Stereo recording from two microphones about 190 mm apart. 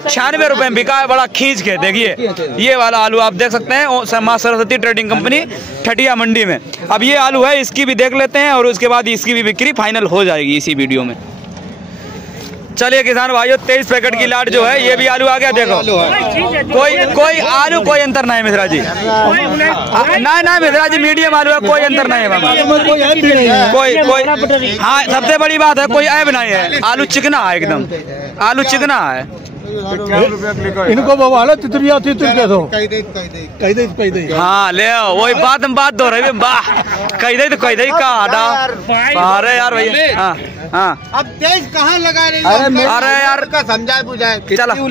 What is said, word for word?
छियानवे रुपए में बिका है, बड़ा खींच के। देखिए ये वाला आलू आप देख सकते हैं, माँ सरस्वती ट्रेडिंग कंपनी ठटिया मंडी में। अब ये आलू है, इसकी भी देख लेते हैं और उसके बाद इसकी भी बिक्री फाइनल हो जाएगी इसी वीडियो में। चलिए किसान भाइयों, तेईस पैकेट की लाट जो है, ये भी आलू आ गया। देखो कोई कोई आलू कोई अंतर नहीं मिश्रा जी, नहीं नहीं मिश्रा जी, मीडियम आलू है, कोई अंतर नहीं है बाबा, कोई कोई। हाँ सबसे बड़ी बात है, कोई ऐब नहीं है, आलू चिकना है एकदम, आलू चिकना है। इनको बवाला तितरिया तितर के दो, कह दे कह दे। हाँ ले वही बात हम बात दो रहे, वाह कह दे तो कह दे का आटा। अरे यार भैया हाँ हाँ, अब तेज कहाँ लगा रहे? अरे यार का समझाए बुझाए चला।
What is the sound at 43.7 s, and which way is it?
Speech, 20° left (ahead or behind).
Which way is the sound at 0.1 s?
Centre (ahead or behind).